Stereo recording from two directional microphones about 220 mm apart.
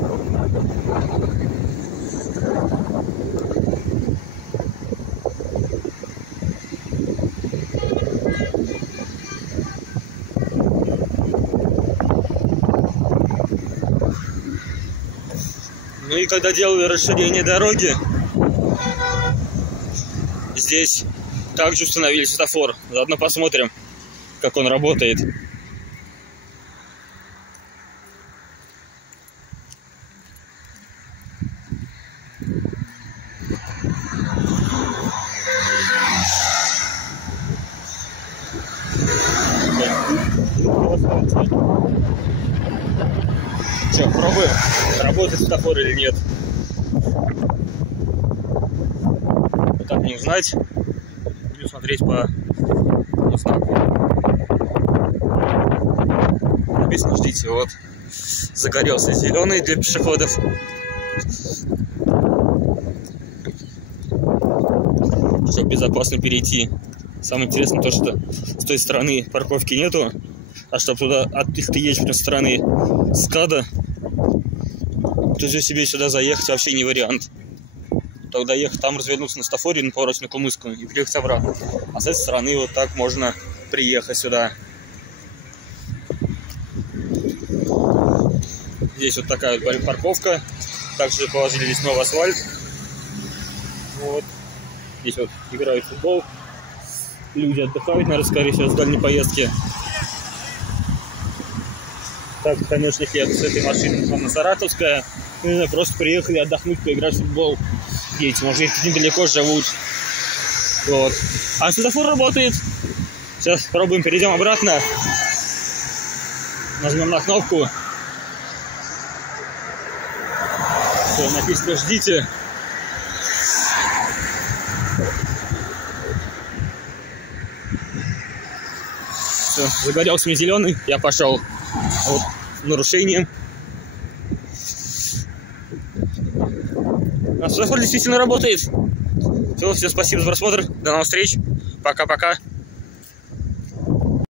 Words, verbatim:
Ну и когда делали расширение дороги, здесь также установили светофор. Заодно посмотрим, как он работает. Че, пробуем, работает светофор или нет. Вот так не узнать. Буду смотреть по этому знаку. Написано, ждите, вот загорелся зеленый для пешеходов. Чтобы безопасно перейти. Самое интересное то, что с той стороны парковки нету, а чтобы туда от их с стороны скада, то же себе сюда заехать вообще не вариант. Тогда ехать там, развернуться на светофоре, на повороте на Кумыскую и приехать обратно. А с этой стороны вот так можно приехать сюда. Здесь вот такая вот парковка. Также положили здесь новый асфальт. Вот. Здесь вот играют в футбол. Люди отдыхают, наверное, скорее всего, с дальней поездки. Так, конечно, я с этой машины на Саратовская. Ну, не знаю, просто приехали отдохнуть, поиграть в футбол. Дети, может, недалеко живут. Вот. А светофор работает. Сейчас пробуем, перейдем обратно. Нажмем на кнопку. Все, написано «Ждите». Все, загорелся мне зеленый, я пошел. Вот, нарушением. А светофор действительно работает. Все, всем спасибо за просмотр. До новых встреч. Пока-пока.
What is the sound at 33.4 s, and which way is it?
Vehicle, 50° right (ahead or behind).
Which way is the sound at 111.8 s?
45° right (ahead or behind).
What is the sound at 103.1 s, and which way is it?
Speech, centre (ahead or behind).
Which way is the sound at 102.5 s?
15° right (ahead or behind).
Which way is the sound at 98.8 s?
25° right (ahead or behind).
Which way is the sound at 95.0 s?
35° right (ahead or behind).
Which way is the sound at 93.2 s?
50° right (ahead or behind).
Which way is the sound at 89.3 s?
25° right (ahead or behind).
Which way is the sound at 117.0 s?
35° right (ahead or behind).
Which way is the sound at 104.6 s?
30° right (ahead or behind).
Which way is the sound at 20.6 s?
35° right (ahead or behind).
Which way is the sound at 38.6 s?
55° right (ahead or behind).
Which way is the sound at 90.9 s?
10° right (ahead or behind).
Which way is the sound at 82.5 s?
25° right (ahead or behind).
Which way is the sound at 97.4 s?
45° right (ahead or behind).